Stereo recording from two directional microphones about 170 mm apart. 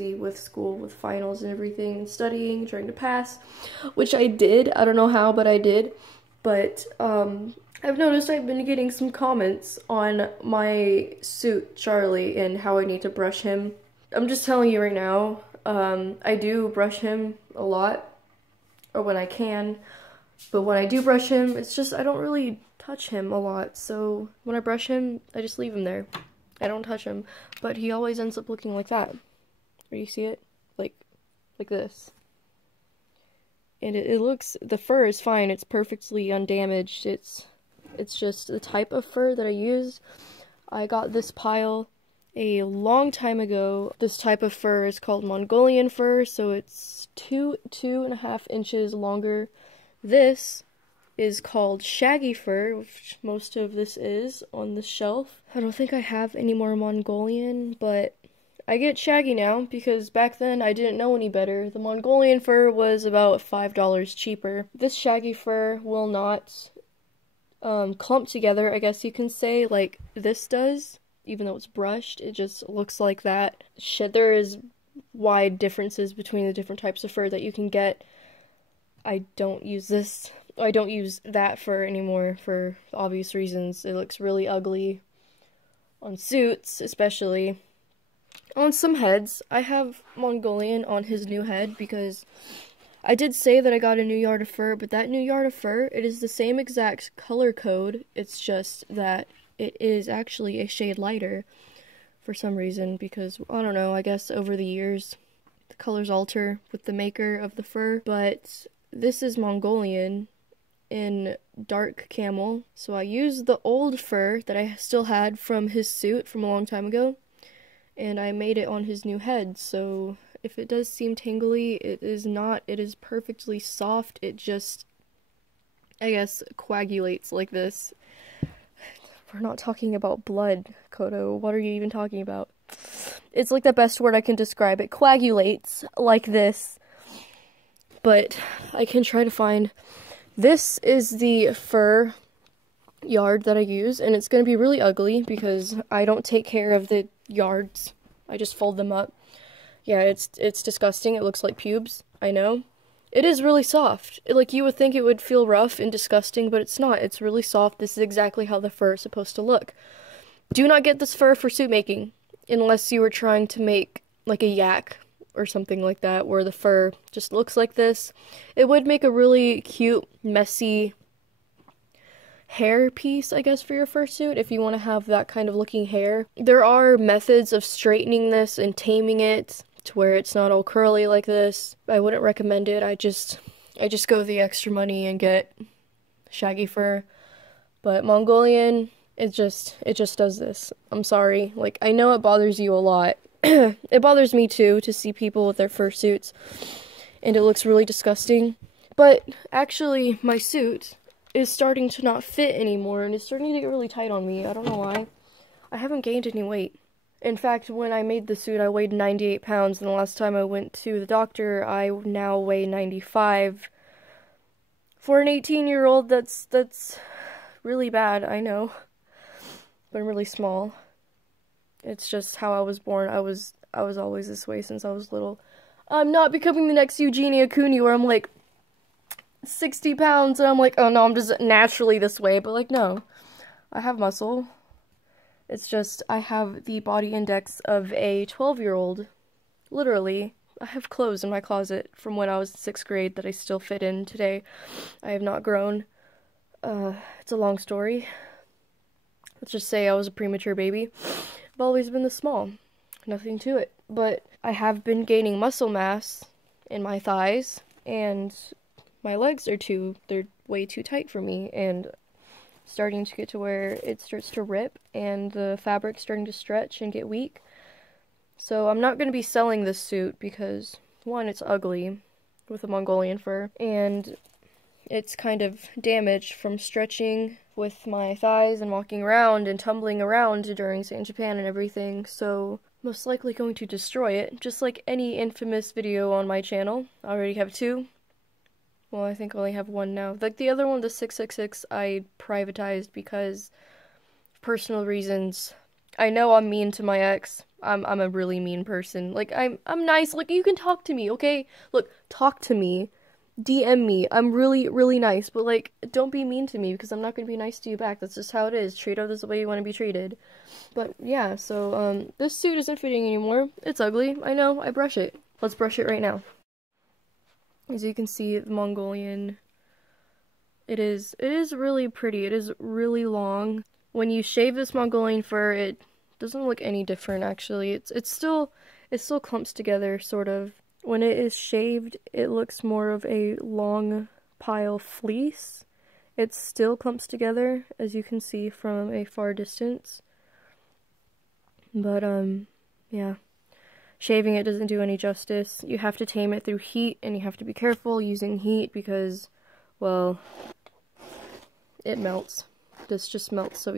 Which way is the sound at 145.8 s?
15° right (ahead or behind).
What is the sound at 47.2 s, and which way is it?
Speech, 30° left (ahead or behind).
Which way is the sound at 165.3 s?
50° right (ahead or behind).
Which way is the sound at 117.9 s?
50° right (ahead or behind).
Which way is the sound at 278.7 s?
Centre (ahead or behind).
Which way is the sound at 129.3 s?
15° right (ahead or behind).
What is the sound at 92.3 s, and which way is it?
Speech, 30° right (ahead or behind).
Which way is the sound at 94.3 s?
50° right (ahead or behind).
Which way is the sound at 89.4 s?
50° right (ahead or behind).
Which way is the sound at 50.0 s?
50° left (ahead or behind).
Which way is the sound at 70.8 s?
40° left (ahead or behind).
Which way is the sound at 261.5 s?
10° right (ahead or behind).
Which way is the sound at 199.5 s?
10° right (ahead or behind).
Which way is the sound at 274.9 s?
45° left (ahead or behind).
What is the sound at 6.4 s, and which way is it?
A woman's voice, 15° right (ahead or behind).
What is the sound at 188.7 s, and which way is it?
A woman's voice, 40° right (ahead or behind).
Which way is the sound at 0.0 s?
15° right (ahead or behind).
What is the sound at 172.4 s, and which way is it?
Speech, 45° right (ahead or behind).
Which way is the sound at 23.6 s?
20° right (ahead or behind).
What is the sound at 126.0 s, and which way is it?
Speech, 50° right (ahead or behind).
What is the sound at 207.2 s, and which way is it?
Speech, 15° right (ahead or behind).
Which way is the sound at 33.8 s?
40° left (ahead or behind).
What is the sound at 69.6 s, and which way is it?
Speech, 45° left (ahead or behind).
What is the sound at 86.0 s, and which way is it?
Speech, 40° left (ahead or behind).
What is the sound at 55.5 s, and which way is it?
Speech, 50° left (ahead or behind).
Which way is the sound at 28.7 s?
30° left (ahead or behind).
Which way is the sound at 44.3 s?
45° left (ahead or behind).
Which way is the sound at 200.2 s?
60° left (ahead or behind).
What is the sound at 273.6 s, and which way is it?
Speech, 10° right (ahead or behind).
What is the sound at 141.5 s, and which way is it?
Speech, 25° right (ahead or behind).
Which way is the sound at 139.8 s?
10° right (ahead or behind).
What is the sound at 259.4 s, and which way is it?
A woman's voice, 40° left (ahead or behind).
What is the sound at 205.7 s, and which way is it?
A woman's voice, 15° left (ahead or behind).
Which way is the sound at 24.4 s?
5° right (ahead or behind).